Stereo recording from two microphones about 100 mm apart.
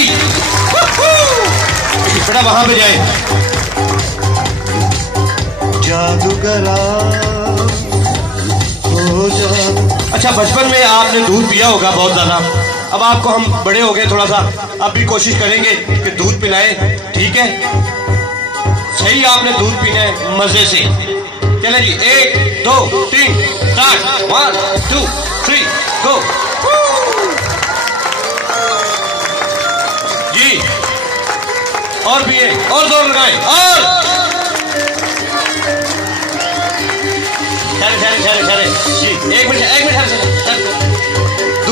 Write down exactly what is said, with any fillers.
बेटा वहां पे जाए। जादूगरा हो जादू। अच्छा, बचपन में आपने दूध पिया होगा बहुत ज्यादा। अब आपको हम बड़े हो गए, थोड़ा सा अब भी कोशिश करेंगे कि दूध पिलाएं, ठीक है? सही, आपने दूध पीना है मजे से। चले जी, एक दो तीन start. One two three go. जी, और पिए, और जोर लगाएं, और ठहरे ठहरे ठहरे ठहरे जी, एक मिनट एक मिनट ठहरे।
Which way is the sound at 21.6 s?
55° right (ahead or behind).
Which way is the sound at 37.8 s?
55° right (ahead or behind).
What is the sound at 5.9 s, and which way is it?
Music, 55° right (ahead or behind).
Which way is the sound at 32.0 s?
55° right (ahead or behind).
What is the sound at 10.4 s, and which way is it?
A man's voice, 50° right (ahead or behind).